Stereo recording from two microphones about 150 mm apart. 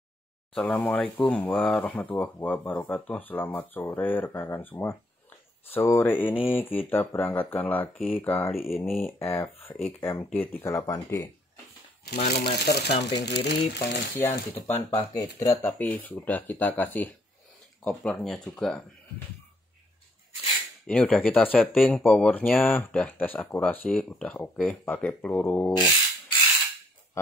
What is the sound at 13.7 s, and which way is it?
Speech, 90° left.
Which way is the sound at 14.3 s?
45° left (ahead or behind).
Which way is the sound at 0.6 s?
10° left (ahead or behind).